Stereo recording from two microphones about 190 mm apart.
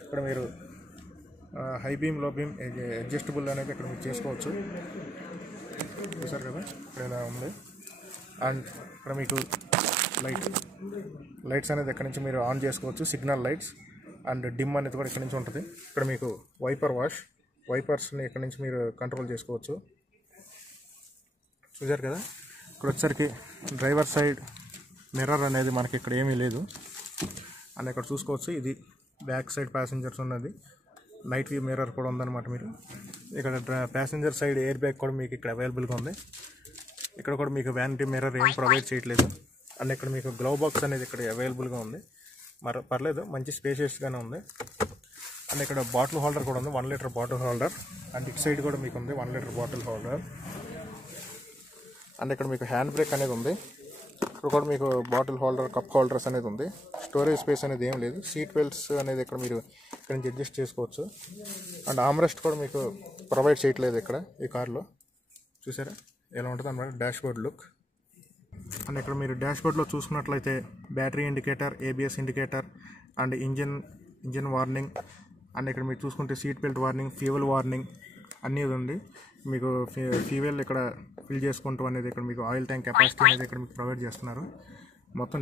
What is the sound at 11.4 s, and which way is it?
A man's voice, 15° right (ahead or behind).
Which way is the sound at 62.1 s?
Centre (ahead or behind).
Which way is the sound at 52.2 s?
Centre (ahead or behind).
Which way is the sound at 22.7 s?
10° right (ahead or behind).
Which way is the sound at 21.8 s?
5° left (ahead or behind).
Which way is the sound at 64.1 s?
Centre (ahead or behind).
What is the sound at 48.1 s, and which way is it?
Speech, 15° right (ahead or behind).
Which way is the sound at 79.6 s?
15° left (ahead or behind).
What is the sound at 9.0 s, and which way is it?
Speech, 5° right (ahead or behind).